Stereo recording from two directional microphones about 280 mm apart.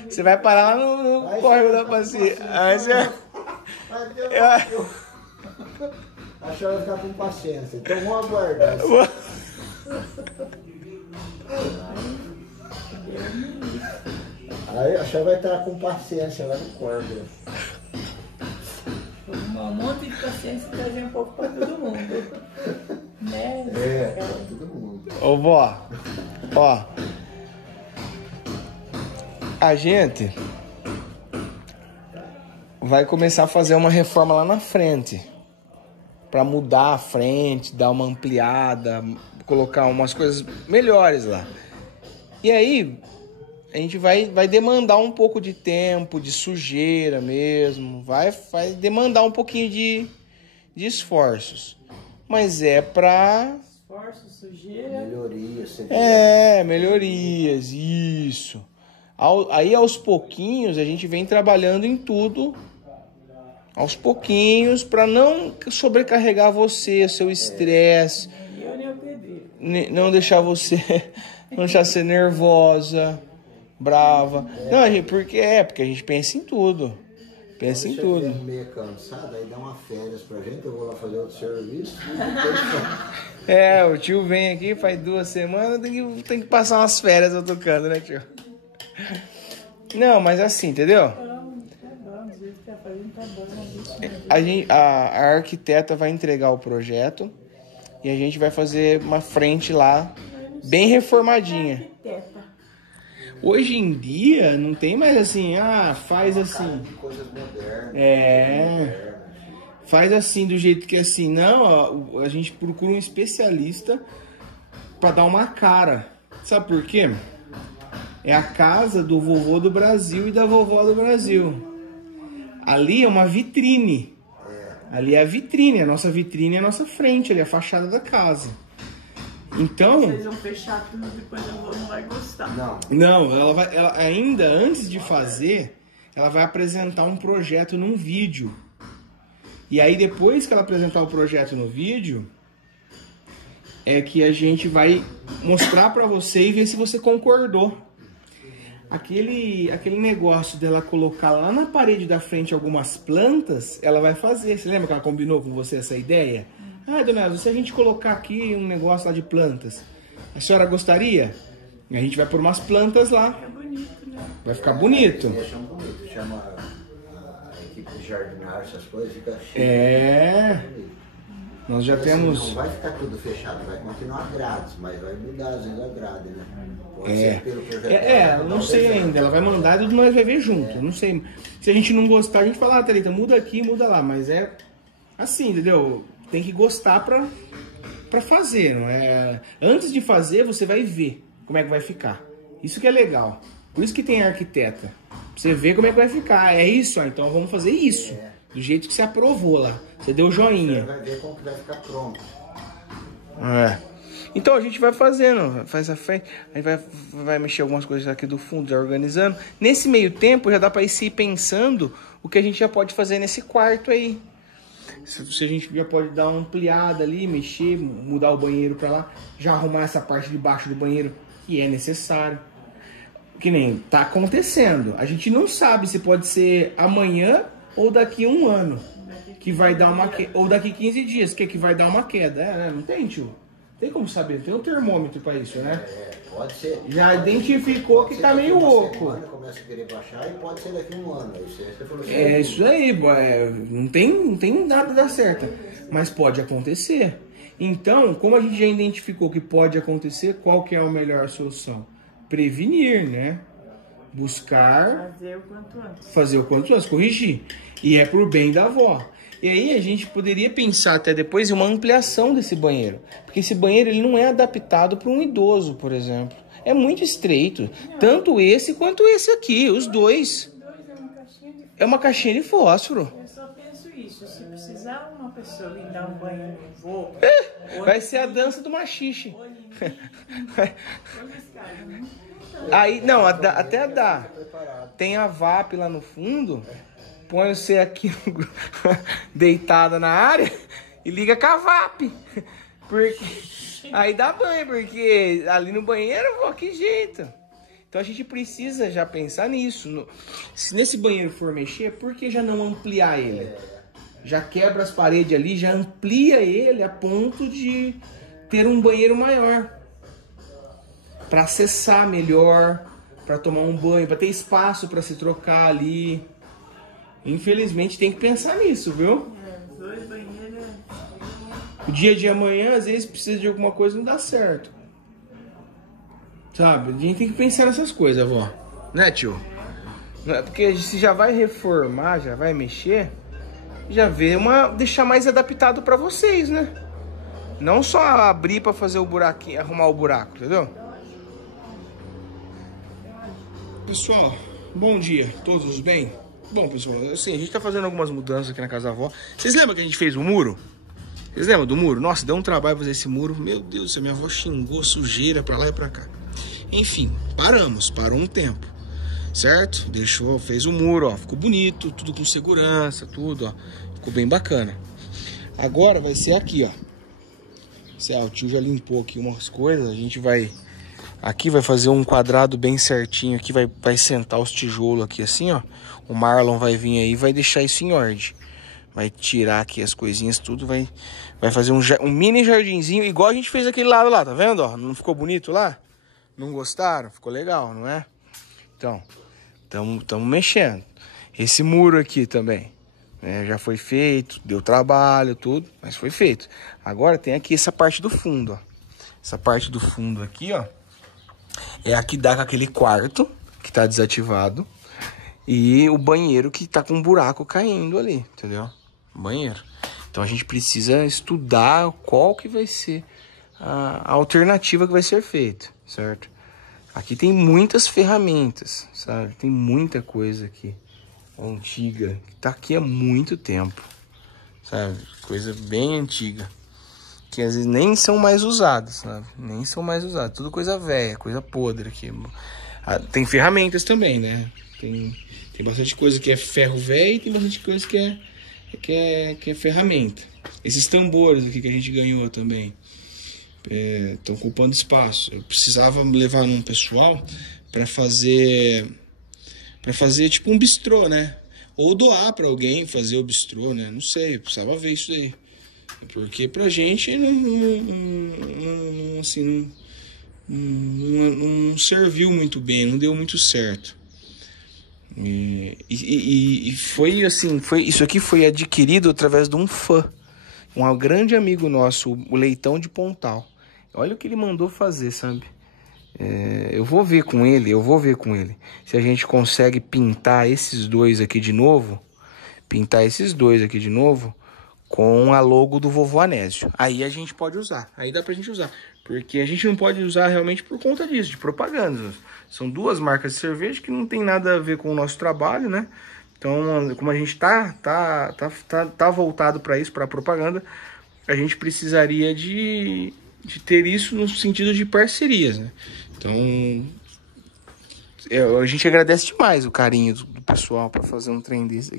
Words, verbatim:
Você vai parar lá no, no córrego da passeia. Aí você... Eu... A senhora vai ficar com paciência. Então vamos aguardar. Aí a senhora vai estar com paciência lá no córrego. Um monte de paciência e trazer um pouco para todo mundo. Né? É, para todo mundo. Ô vó, ó. A gente vai começar a fazer uma reforma lá na frente. Pra mudar a frente, dar uma ampliada, colocar umas coisas melhores lá. E aí, a gente vai, vai demandar um pouco de tempo, de sujeira mesmo. Vai, vai demandar um pouquinho de, de esforços. Mas é pra... Esforço, sujeira... Melhorias. É, melhorias, isso. Aí, aos pouquinhos, a gente vem trabalhando em tudo... Aos pouquinhos, para não sobrecarregar você, seu estresse, não deixar você, não deixar você nervosa, brava. Não, a gente, porque é, porque a gente pensa em tudo, pensa em tudo. Se meio cansado, aí dá uma férias pra gente, eu vou lá fazer outro serviço. É, o tio vem aqui, faz duas semanas, tem que, tem que passar umas férias eu tocando, né, tio? Não, mas assim, entendeu? A, gente, a, a arquiteta vai entregar o projeto e a gente vai fazer uma frente lá bem reformadinha. Hoje em dia não tem mais assim, ah, faz assim. Coisas modernas. É. Faz assim do jeito que é assim. Não, a gente procura um especialista para dar uma cara. Sabe por quê? É a casa do vovô do Brasil e da vovó do Brasil. Ali é uma vitrine. Ali é a vitrine. A nossa vitrine é a nossa frente. Ali é a fachada da casa. Então... Vocês vão fechar tudo, depois a avó não vai gostar. Não. Não, ela vai... Ela, ainda antes de fazer, ela vai apresentar um projeto num vídeo. E aí, depois que ela apresentar o projeto no vídeo, é que a gente vai mostrar pra você e ver se você concordou. Aquele, aquele negócio dela colocar lá na parede da frente algumas plantas, ela vai fazer. Você lembra que ela combinou com você essa ideia? Ah, dona Elza, se a gente colocar aqui um negócio lá de plantas, a senhora gostaria? E a gente vai pôr umas plantas lá. Fica bonito, né? Vai ficar bonito. Deixam bonito. Chama a equipe de jardinagem, essas coisas, fica cheio. É. Nós já temos... Assim, não vai ficar tudo fechado, vai continuar grades, mas vai mudar às vezes a grade, né? Pode é, ser pelo projeto, é, é não sei desenho. Ainda, ela vai mandar e tudo nós vai ver junto, é. Não sei. Se a gente não gostar, a gente fala, ah, Thalita, muda aqui, muda lá, mas é assim, entendeu? Tem que gostar pra, pra fazer, não é? Antes de fazer, você vai ver como é que vai ficar. Isso que é legal. Por isso que tem arquiteta. Você vê como é que vai ficar. É isso, ó, então vamos fazer isso. É. Do jeito que você aprovou lá. Você deu joinha. Você vai ver como que vai ficar pronto. É. Então a gente vai fazendo. Faz a frente. Aí vai, vai mexer algumas coisas aqui do fundo, já organizando. Nesse meio tempo já dá pra ir se pensando o que a gente já pode fazer nesse quarto aí. Se, se a gente já pode dar uma ampliada ali, mexer, mudar o banheiro pra lá. Já arrumar essa parte de baixo do banheiro que é necessário. Que nem tá acontecendo. A gente não sabe se pode ser amanhã ou daqui a um ano, que vai dar uma queda, ou daqui a quinze dias, que, é que vai dar uma queda, é, né? Não tem, tio? Tem como saber, tem um termômetro pra isso, né? É, pode ser. Já pode identificou ser, que tá meio oco. Começa a querer baixar e pode ser daqui a um ano. Isso aí, você falou assim, é isso aí, é, não, tem, não tem nada dar certo, mas pode acontecer. Então, como a gente já identificou que pode acontecer, qual que é a melhor solução? Prevenir, né? Buscar fazer o quanto antes. Fazer o quanto antes, corrigir. E é pro bem da avó. E aí a gente poderia pensar até depois em uma ampliação desse banheiro. Porque esse banheiro ele não é adaptado para um idoso, por exemplo. É muito estreito. Não. Tanto esse quanto esse aqui, os dois. Os dois é uma caixinha de... É uma caixinha de fósforo. Isso, se precisar uma pessoa vir dar um banho no voo, vai ser a dança do machixe. Aí, não, a da, até dá. Tem a V A P lá no fundo. Põe você aqui deitada na área e liga com a V A P. Porque aí dá banho, porque ali no banheiro, pô, que jeito. Então a gente precisa já pensar nisso. No, se nesse banheiro for mexer, por que já não ampliar ele? Já quebra as paredes ali, já amplia ele a ponto de ter um banheiro maior. Para acessar melhor, para tomar um banho, para ter espaço para se trocar ali. Infelizmente tem que pensar nisso, viu? É, dois banheiros. O dia de amanhã, às vezes, precisa de alguma coisa e não dá certo. Sabe? A gente tem que pensar nessas coisas, avó. Né, tio? Porque se já vai reformar, já vai mexer, já vê uma... deixar mais adaptado pra vocês, né? Não só abrir pra fazer o buraquinho, arrumar o buraco, entendeu? Pessoal, bom dia. Todos bem? Bom, pessoal, assim, a gente tá fazendo algumas mudanças aqui na casa da avó. Vocês lembram que a gente fez o muro? Vocês lembram do muro? Nossa, deu um trabalho fazer esse muro. Meu Deus do céu, minha avó xingou sujeira pra lá e pra cá. Enfim, paramos, parou um tempo, certo? Deixou, fez o muro, ó, ficou bonito, tudo com segurança, tudo, ó, ficou bem bacana. Agora vai ser aqui, ó. Ó, o tio já limpou aqui umas coisas, a gente vai, aqui vai fazer um quadrado bem certinho, aqui vai, vai sentar os tijolos aqui assim, ó. O Marlon vai vir aí e vai deixar isso em ordem. Vai tirar aqui as coisinhas, tudo, vai, vai fazer um, um mini jardinzinho, igual a gente fez aquele lado lá, tá vendo, ó? Não ficou bonito lá? Não gostaram? Ficou legal, não é? Então, estamos mexendo. Esse muro aqui também, né, já foi feito, deu trabalho, tudo, mas foi feito. Agora tem aqui essa parte do fundo, ó. Essa parte do fundo aqui, ó, é a que dá com aquele quarto que tá desativado e o banheiro que tá com um buraco caindo ali, entendeu? Banheiro. Então a gente precisa estudar qual que vai ser a alternativa que vai ser feita, certo? Aqui tem muitas ferramentas, sabe? Tem muita coisa aqui antiga, que tá aqui há muito tempo, sabe? Coisa bem antiga, que às vezes nem são mais usadas, sabe? Nem são mais usadas, tudo coisa velha, coisa podre aqui. Tem ferramentas também, né? Tem, tem bastante coisa que é ferro velho e tem bastante coisa que é, que é, que é ferramenta. Esses tambores aqui que a gente ganhou também, estão é, ocupando espaço. Eu precisava levar um pessoal para fazer para fazer tipo um bistrô, né? Ou doar para alguém fazer o bistrô, né? Não sei, eu precisava ver isso aí, porque pra gente não, não, não, não assim não, não, não serviu muito bem, não deu muito certo. E, e, e foi assim, foi, isso aqui foi adquirido através de um fã, um grande amigo nosso, o Leitão de Pontal. Olha o que ele mandou fazer, sabe? É, eu vou ver com ele, eu vou ver com ele se a gente consegue pintar esses dois aqui de novo, pintar esses dois aqui de novo com a logo do Vovô Anésio. Aí a gente pode usar, aí dá pra gente usar, porque a gente não pode usar realmente por conta disso, de propaganda. São duas marcas de cerveja que não tem nada a ver com o nosso trabalho, né? Então, como a gente tá, tá, tá, tá, tá voltado para isso, para propaganda, a gente precisaria de, de ter isso no sentido de parcerias, né? Então, é, a gente agradece demais o carinho do, do pessoal para fazer um trem desse.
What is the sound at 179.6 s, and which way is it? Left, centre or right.
Speech, right.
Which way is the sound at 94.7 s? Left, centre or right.
Left.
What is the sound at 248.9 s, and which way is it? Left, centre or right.
A woman's voice, right.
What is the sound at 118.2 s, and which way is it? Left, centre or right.
Speech, right.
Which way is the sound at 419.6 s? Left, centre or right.
Left.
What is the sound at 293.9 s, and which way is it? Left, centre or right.
Speech, left.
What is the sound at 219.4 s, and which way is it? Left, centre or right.
Speech, right.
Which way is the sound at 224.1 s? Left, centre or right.
Right.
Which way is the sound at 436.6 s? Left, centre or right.
Right.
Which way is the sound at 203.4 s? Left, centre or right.
Left.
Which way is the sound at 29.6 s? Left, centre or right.
Left.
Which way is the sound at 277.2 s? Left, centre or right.
Left.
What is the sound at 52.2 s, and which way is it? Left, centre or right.
A man's voice, left.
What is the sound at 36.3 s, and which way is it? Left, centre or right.
Speech, left.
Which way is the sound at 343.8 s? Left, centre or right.
Right.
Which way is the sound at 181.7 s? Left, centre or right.
Right.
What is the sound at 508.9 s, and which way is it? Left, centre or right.
Speech, centre.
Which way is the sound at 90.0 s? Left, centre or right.
Left.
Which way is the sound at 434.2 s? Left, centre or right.
Right.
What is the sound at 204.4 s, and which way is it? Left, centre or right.
Speech, left.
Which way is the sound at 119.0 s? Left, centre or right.
Right.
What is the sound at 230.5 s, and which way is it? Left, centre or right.
Speech, right.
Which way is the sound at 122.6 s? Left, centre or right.
Right.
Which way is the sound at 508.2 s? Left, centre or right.
Centre.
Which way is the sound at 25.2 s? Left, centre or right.
Left.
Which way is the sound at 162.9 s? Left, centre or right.
Right.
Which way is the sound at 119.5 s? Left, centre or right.
Right.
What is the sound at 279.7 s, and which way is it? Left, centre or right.
Speech, left.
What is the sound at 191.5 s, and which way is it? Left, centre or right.
Speech, right.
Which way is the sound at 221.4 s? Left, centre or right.
Right.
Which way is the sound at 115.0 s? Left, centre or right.
Right.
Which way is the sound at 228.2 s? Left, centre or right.
Right.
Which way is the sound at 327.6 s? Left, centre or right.
Right.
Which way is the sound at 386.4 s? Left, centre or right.
Centre.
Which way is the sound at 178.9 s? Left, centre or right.
Right.